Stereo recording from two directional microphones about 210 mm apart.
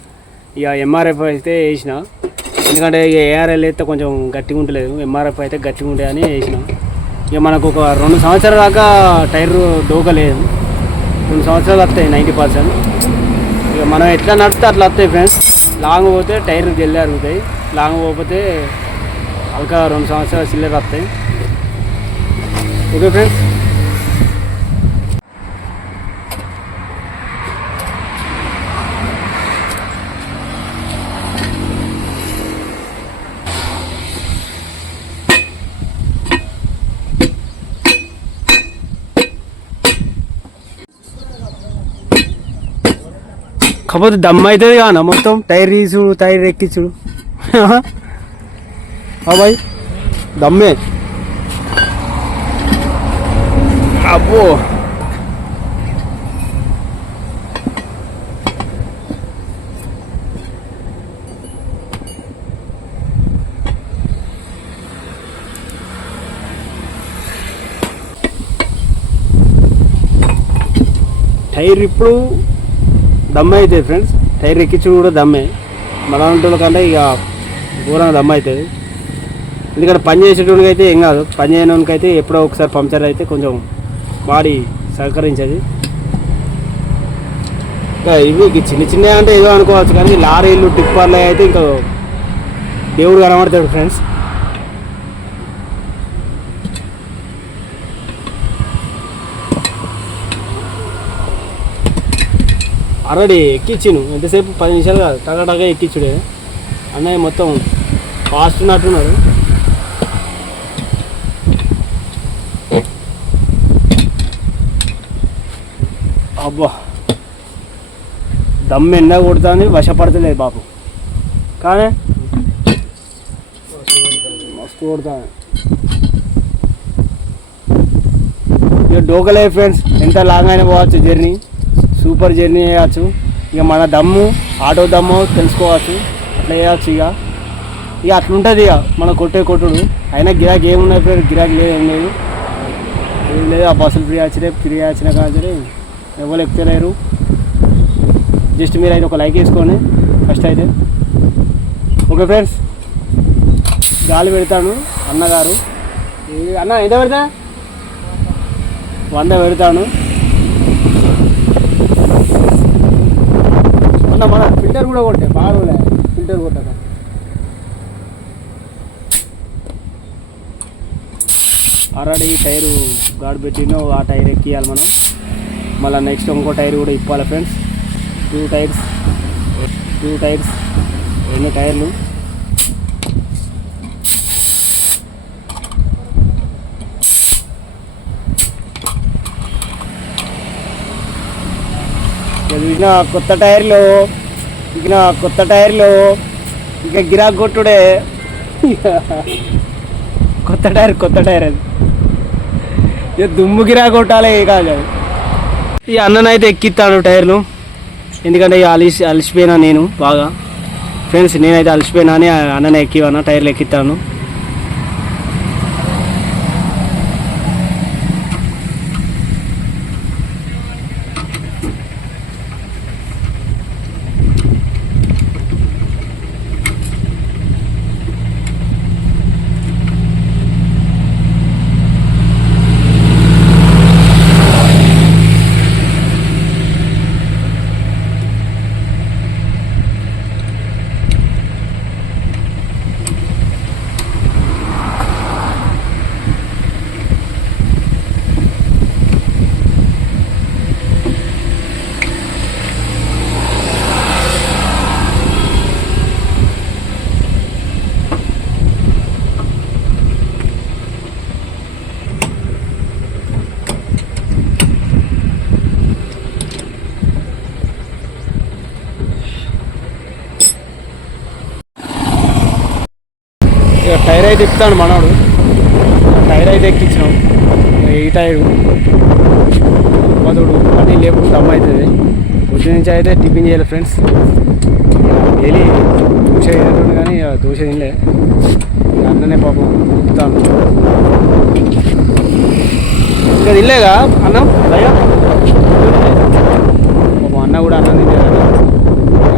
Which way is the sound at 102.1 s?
30° left (ahead or behind).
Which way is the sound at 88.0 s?
20° right (ahead or behind).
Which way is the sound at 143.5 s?
10° right (ahead or behind).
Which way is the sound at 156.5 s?
15° right (ahead or behind).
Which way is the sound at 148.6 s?
10° right (ahead or behind).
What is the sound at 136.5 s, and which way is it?
Speech, 15° right (ahead or behind).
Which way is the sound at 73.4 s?
10° right (ahead or behind).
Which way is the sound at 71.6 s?
10° right (ahead or behind).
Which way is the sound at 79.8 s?
15° right (ahead or behind).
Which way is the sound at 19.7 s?
Centre (ahead or behind).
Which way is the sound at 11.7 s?
5° right (ahead or behind).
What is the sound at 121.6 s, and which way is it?
Speech, 10° right (ahead or behind).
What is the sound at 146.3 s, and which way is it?
Speech, 15° right (ahead or behind).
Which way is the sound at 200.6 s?
10° right (ahead or behind).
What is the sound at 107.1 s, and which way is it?
Speech, 20° right (ahead or behind).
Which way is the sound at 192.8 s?
15° right (ahead or behind).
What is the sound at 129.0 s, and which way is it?
Speech, 15° right (ahead or behind).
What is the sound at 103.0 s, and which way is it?
Speech, 20° right (ahead or behind).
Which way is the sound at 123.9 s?
30° left (ahead or behind).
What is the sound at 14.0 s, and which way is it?
Speech, centre (ahead or behind).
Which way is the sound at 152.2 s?
10° right (ahead or behind).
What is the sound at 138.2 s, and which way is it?
Speech, 15° right (ahead or behind).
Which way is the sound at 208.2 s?
Centre (ahead or behind).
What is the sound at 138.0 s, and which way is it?
Speech, 15° right (ahead or behind).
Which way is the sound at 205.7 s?
Centre (ahead or behind).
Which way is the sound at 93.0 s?
15° right (ahead or behind).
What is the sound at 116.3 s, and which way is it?
Speech, 10° right (ahead or behind).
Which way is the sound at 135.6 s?
35° right (ahead or behind).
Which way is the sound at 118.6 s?
10° right (ahead or behind).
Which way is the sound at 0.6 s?
5° right (ahead or behind).